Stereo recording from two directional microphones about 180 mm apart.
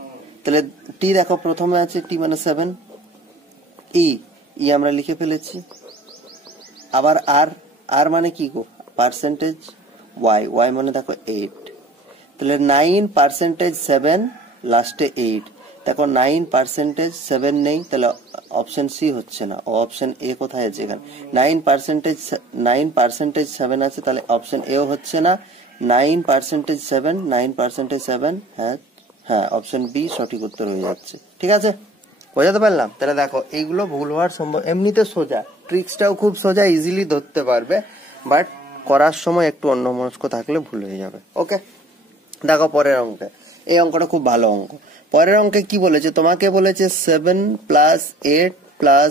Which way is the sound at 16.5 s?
35° right (ahead or behind).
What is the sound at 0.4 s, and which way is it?
Speech, 35° right (ahead or behind).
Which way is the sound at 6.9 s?
35° right (ahead or behind).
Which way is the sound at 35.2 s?
15° right (ahead or behind).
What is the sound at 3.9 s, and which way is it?
A man's voice, 35° right (ahead or behind).